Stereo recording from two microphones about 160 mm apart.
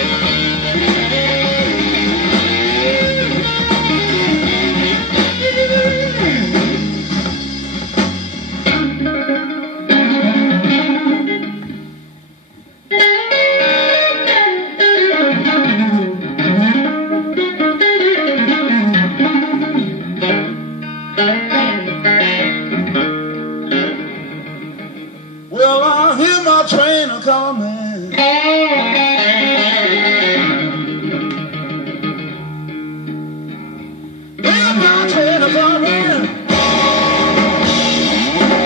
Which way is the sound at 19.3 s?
45° left (ahead or behind).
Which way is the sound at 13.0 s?
45° left (ahead or behind).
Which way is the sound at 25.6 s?
50° left (ahead or behind).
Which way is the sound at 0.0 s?
50° left (ahead or behind).